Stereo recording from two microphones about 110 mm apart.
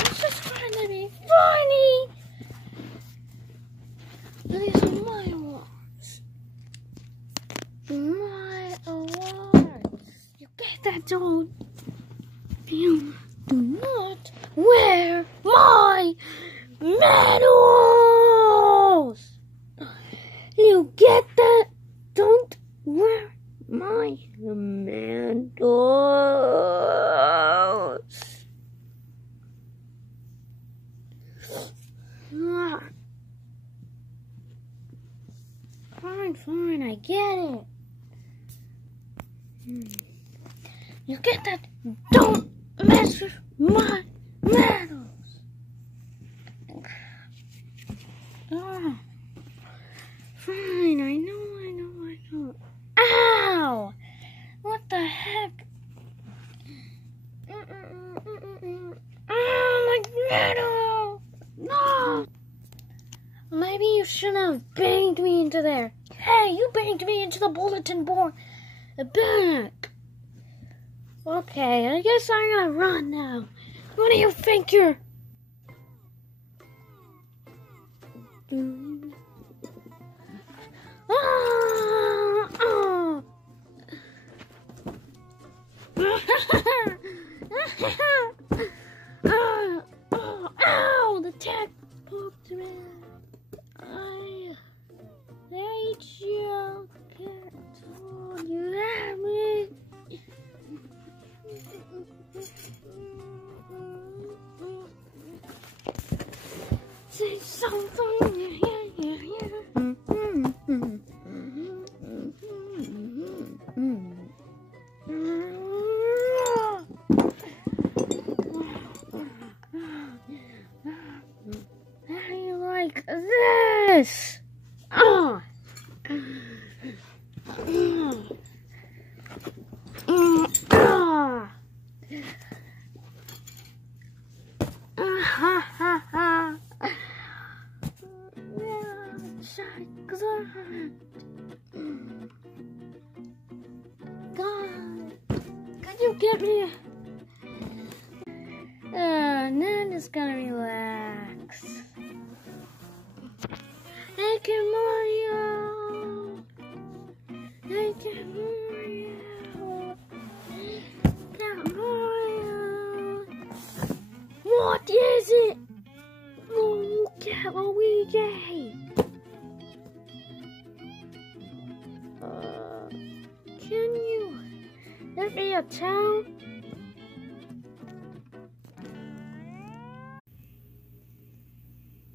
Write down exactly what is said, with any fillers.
It's just trying to be funny. These are my awards. My awards. You get that, don't? You do not wear my medals. You get that? Don't wear my medals. Fine, fine, I get it. You get that? Don't mess with my medals. Ah. Fine, I know, I know, I know. Ow! What the heck? Oh, my medal! No! Maybe you shouldn't have banged me into there. Hey, you banged me into the bulletin board back. Okay, I guess I'm gonna run now. What do you think you're... Mm. Ah, ah. ah, oh, ow, the tag poked me. I hate you. Can't hold you at me. Say something. Yeah, yeah, yeah. How do you like this? Oh. God, could you get me? Uh, now I'm just gonna relax. Hey, Kid Mario! Hey, Kid Mario! Kid Mario! What is it? Oh, Cat Luigi! Uh, can you let me a town?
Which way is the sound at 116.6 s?
5° left (ahead or behind).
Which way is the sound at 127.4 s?
90° left.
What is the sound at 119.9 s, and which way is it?
Music, 15° left (ahead or behind).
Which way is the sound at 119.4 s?
Centre (ahead or behind).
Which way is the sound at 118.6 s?
20° left (ahead or behind).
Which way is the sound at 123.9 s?
15° left (ahead or behind).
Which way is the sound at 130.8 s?
10° left (ahead or behind).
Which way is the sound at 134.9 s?
35° left (ahead or behind).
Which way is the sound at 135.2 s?
25° left (ahead or behind).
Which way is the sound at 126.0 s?
20° left (ahead or behind).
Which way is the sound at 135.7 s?
15° left (ahead or behind).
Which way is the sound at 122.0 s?
20° left (ahead or behind).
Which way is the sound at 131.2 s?
20° left (ahead or behind).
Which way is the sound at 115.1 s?
30° left (ahead or behind).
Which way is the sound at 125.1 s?
55° left (ahead or behind).